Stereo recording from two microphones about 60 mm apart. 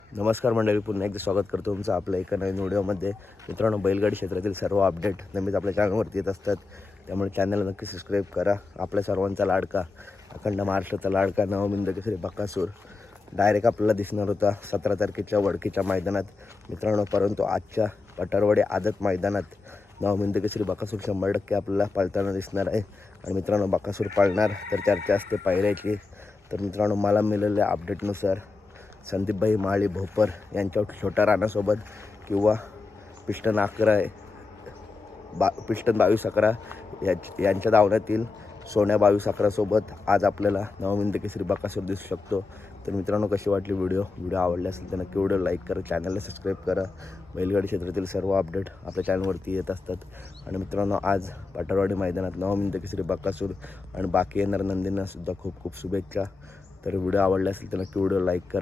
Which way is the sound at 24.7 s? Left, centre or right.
Right.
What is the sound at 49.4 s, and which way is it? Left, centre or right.
Speech, right.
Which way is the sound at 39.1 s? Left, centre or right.
Right.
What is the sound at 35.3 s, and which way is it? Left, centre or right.
Speech, right.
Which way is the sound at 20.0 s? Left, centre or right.
Right.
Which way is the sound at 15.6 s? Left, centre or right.
Right.